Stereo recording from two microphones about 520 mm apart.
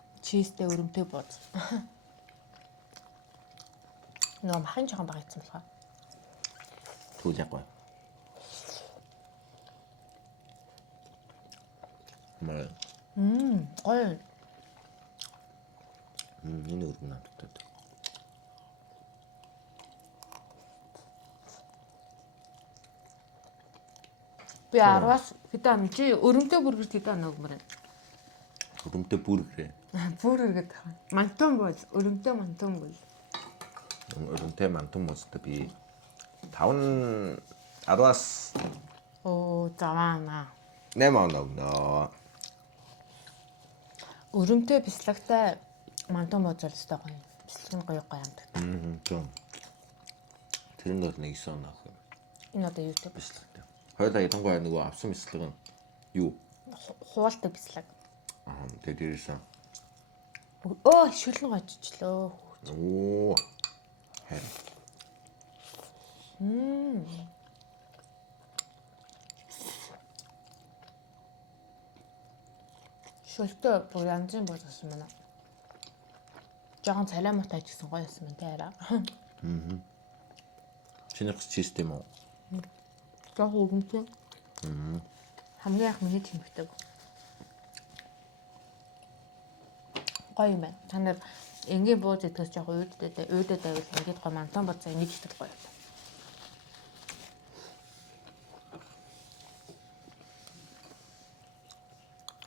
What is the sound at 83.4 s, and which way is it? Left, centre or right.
A woman's voice, left.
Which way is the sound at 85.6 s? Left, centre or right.
Left.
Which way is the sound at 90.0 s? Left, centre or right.
Left.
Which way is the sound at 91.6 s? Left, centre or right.
Left.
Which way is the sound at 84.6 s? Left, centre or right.
Centre.